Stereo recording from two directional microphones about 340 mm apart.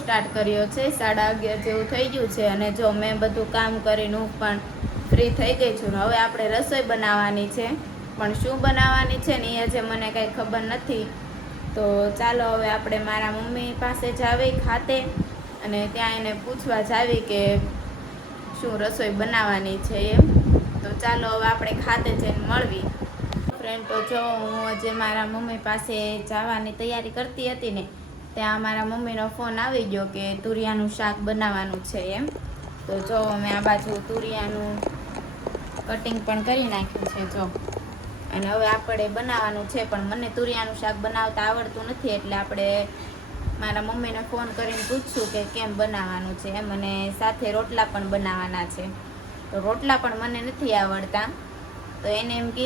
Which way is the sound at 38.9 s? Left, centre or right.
Centre.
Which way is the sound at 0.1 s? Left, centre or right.
Centre.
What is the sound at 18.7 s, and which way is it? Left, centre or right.
A woman's voice, centre.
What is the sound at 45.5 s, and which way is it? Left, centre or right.
A woman's voice, centre.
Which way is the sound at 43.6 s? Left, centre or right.
Centre.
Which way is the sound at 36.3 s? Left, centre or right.
Centre.